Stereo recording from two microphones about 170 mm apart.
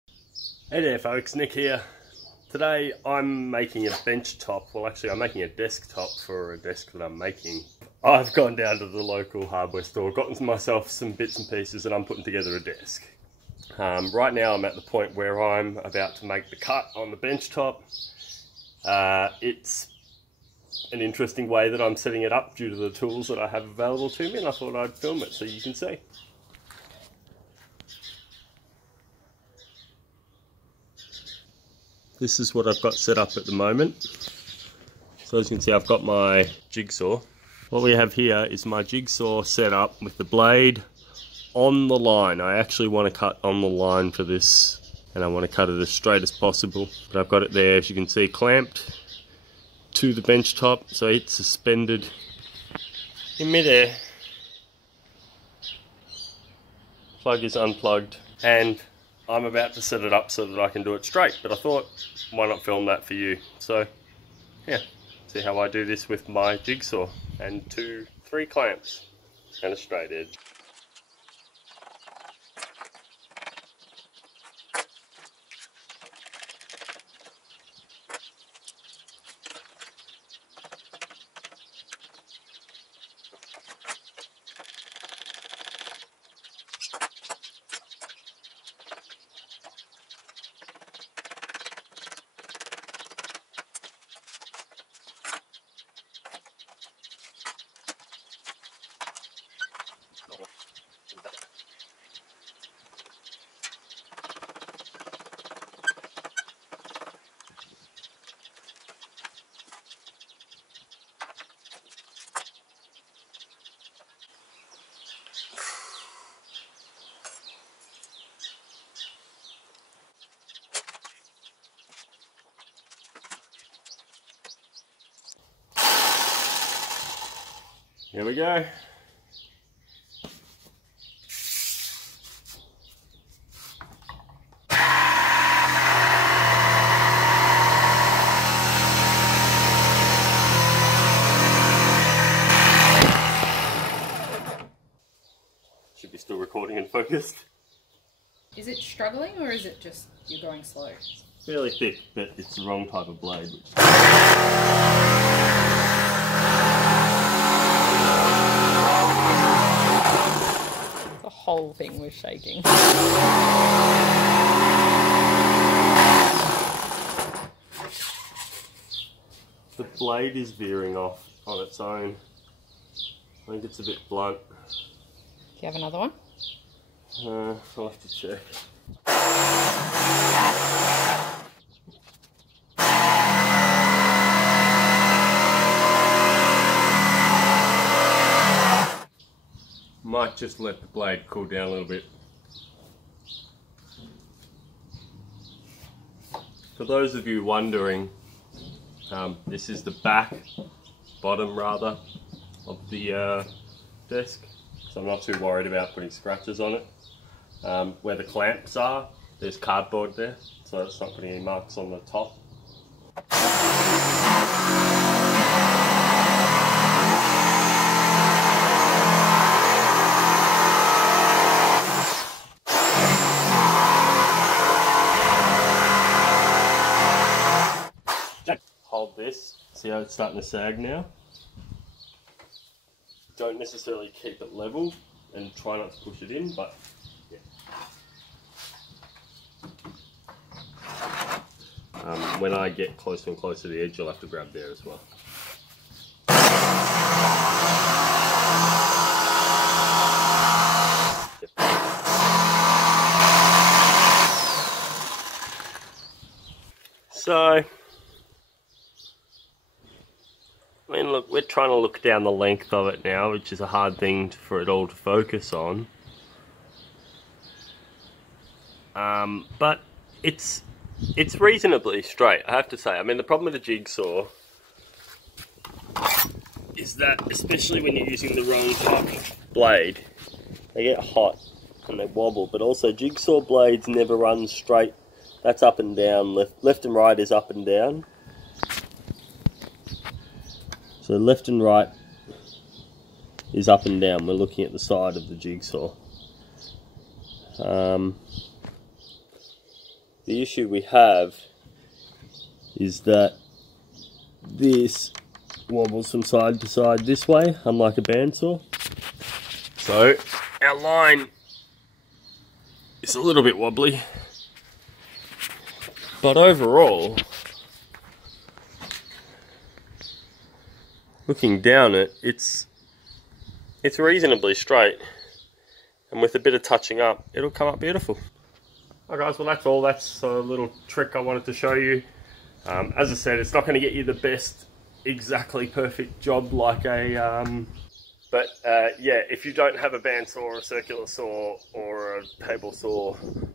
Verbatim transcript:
Hey there folks, Nick here. Today I'm making a bench top, well actually I'm making a desktop for a desk that I'm making. I've gone down to the local hardware store, gotten myself some bits and pieces, and I'm putting together a desk. Um, right now I'm at the point where I'm about to make the cut on the bench top. Uh, it's an interesting way that I'm setting it up due to the tools that I have available to me, and I thought I'd film it so you can see. This is what I've got set up at the moment. So as you can see, I've got my jigsaw. What we have here is my jigsaw set up with the blade on the line. I actually want to cut on the line for this, and I want to cut it as straight as possible. But I've got it there, as you can see, clamped to the bench top, so it's suspended in midair. Plug is unplugged, and I'm about to set it up so that I can do it straight, but I thought, why not film that for you? So, yeah, see how I do this with my jigsaw and two, three clamps and a straight edge. Here we go. Should be still recording and focused. Is it struggling, or is it just you're going slow? It's fairly thick, but it's the wrong type of blade. Which whole thing was shaking. The blade is veering off on its own. I think it's a bit blunt. Do you have another one? Uh, I'll have to check. Might just let the blade cool down a little bit. For those of you wondering, um, this is the back, bottom rather, of the uh, desk, so I'm not too worried about putting scratches on it. Um, where the clamps are, there's cardboard there, so it's not putting any marks on the top. Hold this, see how it's starting to sag now? Don't necessarily keep it level and try not to push it in, but yeah. Um, when I get closer and closer to the edge, you'll have to grab there as well. So, I mean, look, we're trying to look down the length of it now, which is a hard thing for it all to focus on. Um, but it's it's reasonably straight, I have to say. I mean, the problem with a jigsaw is that, especially when you're using the wrong type of blade, they get hot and they wobble. But also, jigsaw blades never run straight. That's up and down. Left, left and right is up and down. So left and right is up and down. We're looking at the side of the jigsaw. Um, the issue we have is that this wobbles from side to side this way, unlike a bandsaw. So our line is a little bit wobbly, but overall, looking down it, it's it's reasonably straight, and with a bit of touching up, it'll come up beautiful. Alright guys, well that's all. That's a little trick I wanted to show you. Um, as I said, it's not going to get you the best, exactly perfect job like a... Um, but uh, yeah, if you don't have a bandsaw or a circular saw or a table saw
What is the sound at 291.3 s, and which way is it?
Speech, 30° left (ahead or behind).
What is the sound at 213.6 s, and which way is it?
Vehicle, 5° left (ahead or behind).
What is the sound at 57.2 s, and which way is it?
Speech, centre (ahead or behind).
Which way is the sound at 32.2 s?
15° right (ahead or behind).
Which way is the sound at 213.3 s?
15° left (ahead or behind).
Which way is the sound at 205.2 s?
25° left (ahead or behind).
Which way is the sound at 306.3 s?
35° left (ahead or behind).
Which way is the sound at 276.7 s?
60° left (ahead or behind).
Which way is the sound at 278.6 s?
40° left (ahead or behind).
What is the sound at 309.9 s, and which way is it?
Speech, 20° right (ahead or behind).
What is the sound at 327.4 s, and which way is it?
Speech, 5° right (ahead or behind).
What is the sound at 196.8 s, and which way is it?
Speech, 15° left (ahead or behind).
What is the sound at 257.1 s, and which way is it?
Speech, centre (ahead or behind).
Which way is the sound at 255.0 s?
20° right (ahead or behind).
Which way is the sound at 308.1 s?
30° left (ahead or behind).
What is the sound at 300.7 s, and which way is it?
Speech, 35° left (ahead or behind).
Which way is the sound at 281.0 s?
10° left (ahead or behind).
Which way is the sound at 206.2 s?
25° left (ahead or behind).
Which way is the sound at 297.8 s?
25° left (ahead or behind).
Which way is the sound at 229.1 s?
20° left (ahead or behind).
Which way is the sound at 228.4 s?
35° left (ahead or behind).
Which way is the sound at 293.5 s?
30° left (ahead or behind).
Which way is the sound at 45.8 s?
15° right (ahead or behind).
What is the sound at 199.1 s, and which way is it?
Speech, 5° left (ahead or behind).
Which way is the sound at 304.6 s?
35° left (ahead or behind).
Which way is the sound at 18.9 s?
10° right (ahead or behind).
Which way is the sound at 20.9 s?
10° right (ahead or behind).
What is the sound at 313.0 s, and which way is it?
Speech, centre (ahead or behind).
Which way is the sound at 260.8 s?
5° right (ahead or behind).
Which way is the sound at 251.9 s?
20° right (ahead or behind).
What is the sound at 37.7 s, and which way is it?
Speech, 20° right (ahead or behind).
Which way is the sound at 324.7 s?
5° left (ahead or behind).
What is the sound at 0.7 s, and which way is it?
Speech, 15° right (ahead or behind).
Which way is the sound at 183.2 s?
5° left (ahead or behind).